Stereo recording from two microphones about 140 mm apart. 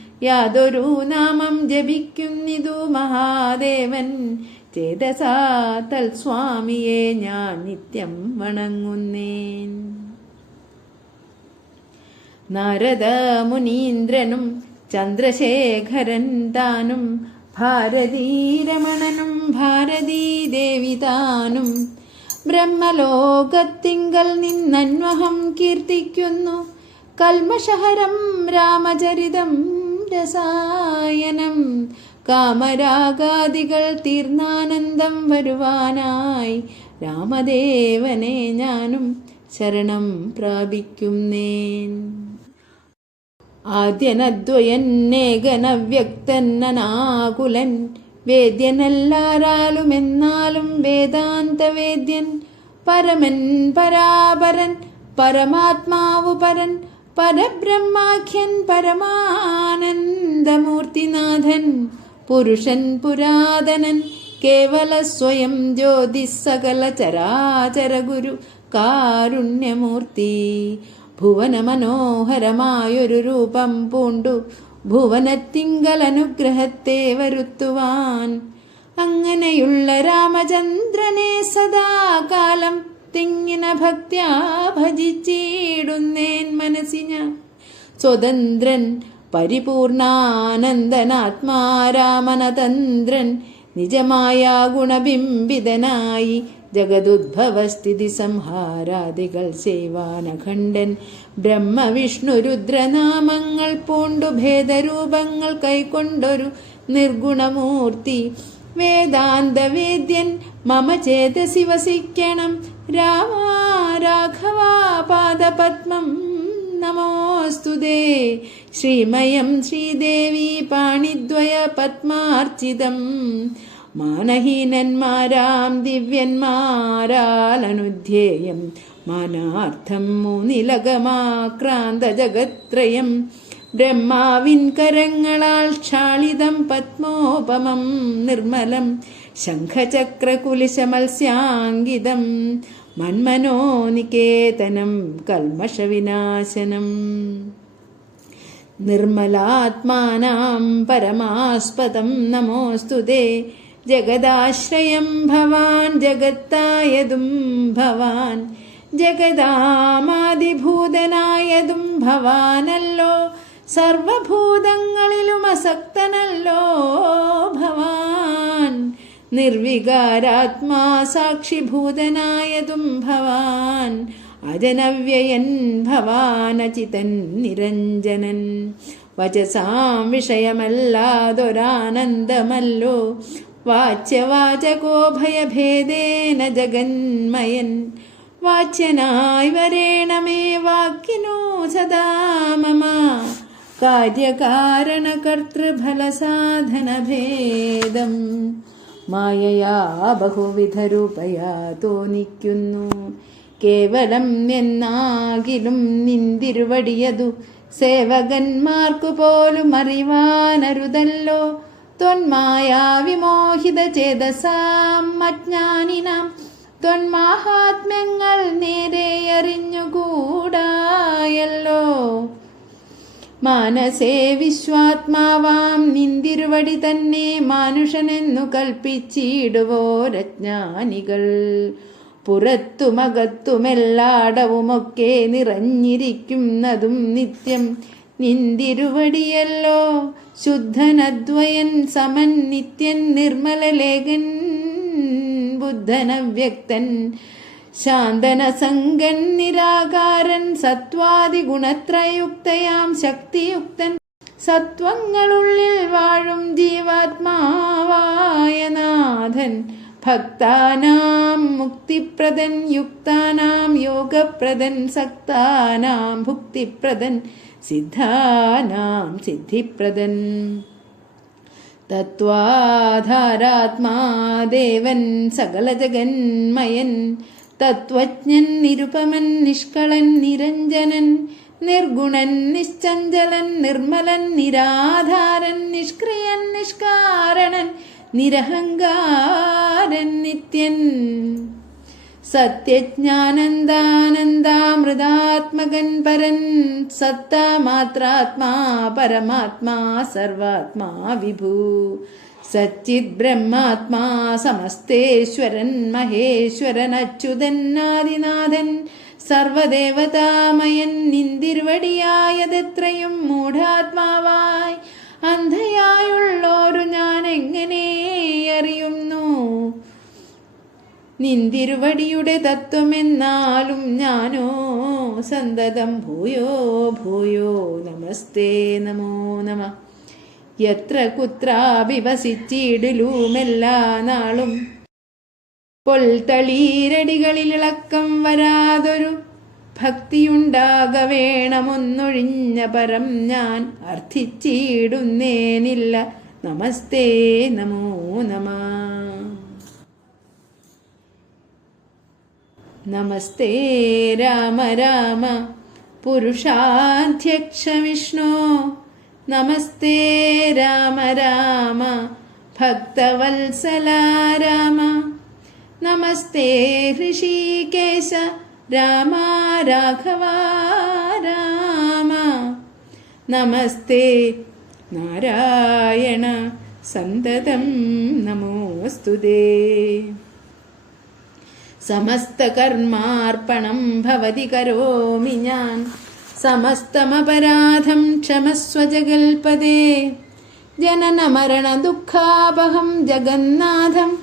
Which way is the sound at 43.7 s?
35° right (ahead or behind).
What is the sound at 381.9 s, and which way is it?
A woman's voice, 55° right (ahead or behind).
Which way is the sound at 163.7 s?
50° right (ahead or behind).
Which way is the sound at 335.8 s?
45° right (ahead or behind).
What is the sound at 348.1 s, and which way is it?
Mantra, 55° right (ahead or behind).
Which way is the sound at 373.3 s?
55° right (ahead or behind).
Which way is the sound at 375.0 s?
60° right (ahead or behind).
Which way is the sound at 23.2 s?
30° right (ahead or behind).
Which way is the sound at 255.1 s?
35° right (ahead or behind).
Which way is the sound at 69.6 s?
40° right (ahead or behind).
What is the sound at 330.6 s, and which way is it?
Music, 50° right (ahead or behind).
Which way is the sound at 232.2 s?
35° right (ahead or behind).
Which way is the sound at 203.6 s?
35° right (ahead or behind).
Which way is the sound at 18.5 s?
35° right (ahead or behind).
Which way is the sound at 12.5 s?
50° right (ahead or behind).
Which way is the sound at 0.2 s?
45° right (ahead or behind).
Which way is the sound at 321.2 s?
40° right (ahead or behind).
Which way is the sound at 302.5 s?
45° right (ahead or behind).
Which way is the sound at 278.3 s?
35° right (ahead or behind).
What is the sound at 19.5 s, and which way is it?
Speech, 50° right (ahead or behind).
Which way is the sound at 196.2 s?
55° right (ahead or behind).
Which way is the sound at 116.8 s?
45° right (ahead or behind).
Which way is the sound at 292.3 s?
45° right (ahead or behind).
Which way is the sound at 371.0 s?
50° right (ahead or behind).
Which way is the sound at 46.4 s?
35° right (ahead or behind).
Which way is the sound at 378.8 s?
60° right (ahead or behind).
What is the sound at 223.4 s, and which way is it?
Music, 35° right (ahead or behind).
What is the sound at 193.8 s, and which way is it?
Mantra, 50° right (ahead or behind).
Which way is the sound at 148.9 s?
50° right (ahead or behind).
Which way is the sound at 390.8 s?
35° right (ahead or behind).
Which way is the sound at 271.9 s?
40° right (ahead or behind).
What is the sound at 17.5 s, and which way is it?
Music, 30° right (ahead or behind).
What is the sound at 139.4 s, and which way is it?
Mantra, 50° right (ahead or behind).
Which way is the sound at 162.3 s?
50° right (ahead or behind).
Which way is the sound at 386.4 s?
50° right (ahead or behind).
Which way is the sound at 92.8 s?
30° right (ahead or behind).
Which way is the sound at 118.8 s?
45° right (ahead or behind).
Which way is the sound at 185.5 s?
55° right (ahead or behind).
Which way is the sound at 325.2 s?
50° right (ahead or behind).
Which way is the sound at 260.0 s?
40° right (ahead or behind).